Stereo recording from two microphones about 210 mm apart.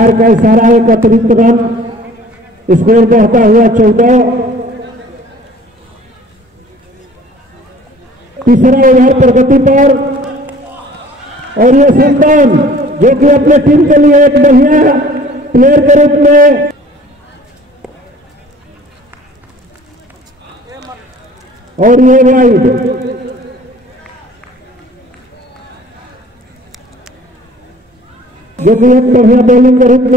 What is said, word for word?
का सारा एक अतिरिक्त रन स्कोर बढ़ता हुआ चौदह। तीसरा ओवर प्रगति पर और ये संतान जो कि अपने टीम के लिए एक बढ़िया प्लेयर के रूप में और ये वाइड जो कि एक बढ़िया बॉलिंग के रूप में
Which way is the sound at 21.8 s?
40° right (ahead or behind).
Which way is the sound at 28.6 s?
40° right (ahead or behind).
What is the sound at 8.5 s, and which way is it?
A man's voice, 40° right (ahead or behind).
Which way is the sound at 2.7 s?
40° right (ahead or behind).